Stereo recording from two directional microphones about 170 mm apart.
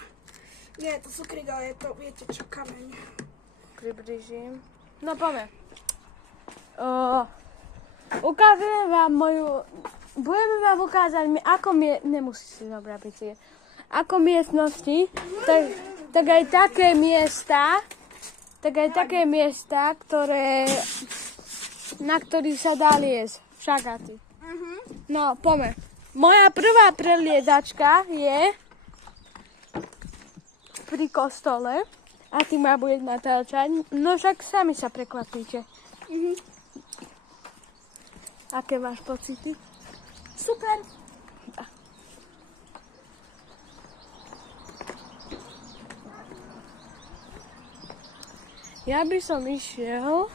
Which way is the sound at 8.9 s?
30° left (ahead or behind).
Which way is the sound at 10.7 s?
45° left (ahead or behind).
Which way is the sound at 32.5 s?
45° left (ahead or behind).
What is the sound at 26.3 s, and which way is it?
Speech, 65° right (ahead or behind).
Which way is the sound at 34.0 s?
15° left (ahead or behind).